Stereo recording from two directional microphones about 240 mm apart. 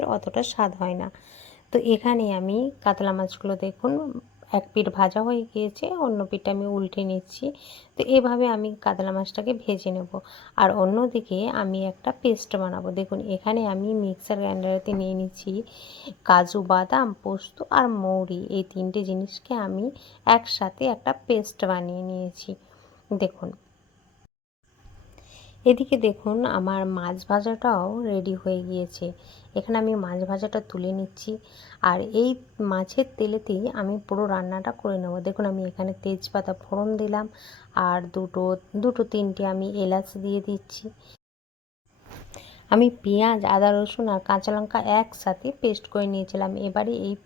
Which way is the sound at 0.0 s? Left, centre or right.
Left.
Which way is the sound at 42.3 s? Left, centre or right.
Left.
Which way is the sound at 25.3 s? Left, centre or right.
Left.